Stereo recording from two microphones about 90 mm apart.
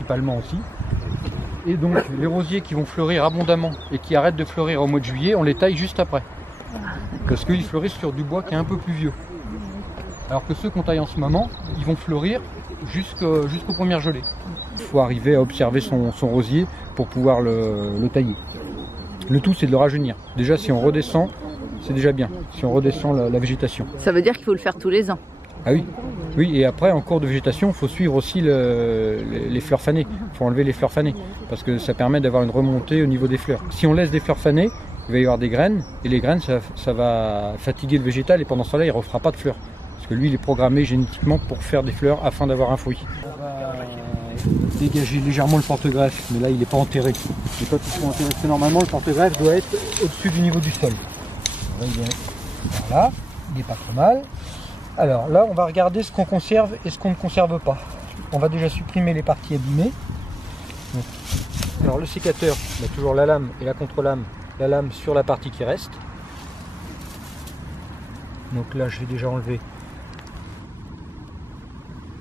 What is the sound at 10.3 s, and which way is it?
Speech, 15° right (ahead or behind).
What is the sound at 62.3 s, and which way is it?
Speech, centre (ahead or behind).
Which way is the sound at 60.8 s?
Centre (ahead or behind).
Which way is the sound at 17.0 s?
25° right (ahead or behind).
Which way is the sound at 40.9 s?
25° left (ahead or behind).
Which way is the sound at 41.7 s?
10° right (ahead or behind).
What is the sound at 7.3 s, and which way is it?
Speech, 5° right (ahead or behind).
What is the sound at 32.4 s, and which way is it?
A man's voice, 20° right (ahead or behind).